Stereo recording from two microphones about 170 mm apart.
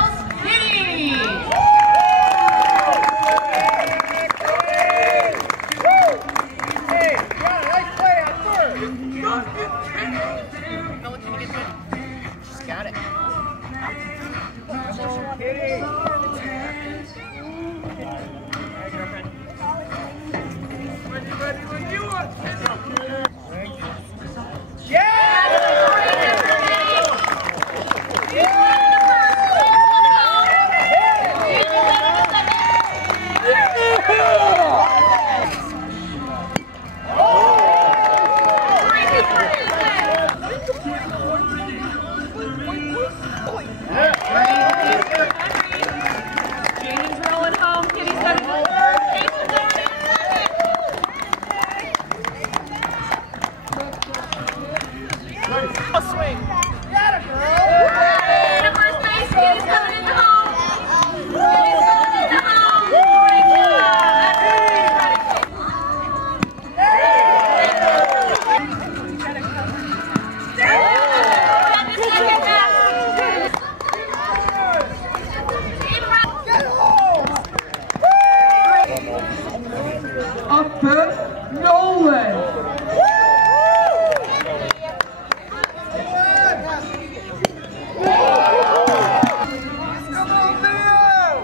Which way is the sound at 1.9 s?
20° left (ahead or behind).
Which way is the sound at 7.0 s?
60° right (ahead or behind).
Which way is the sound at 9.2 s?
15° right (ahead or behind).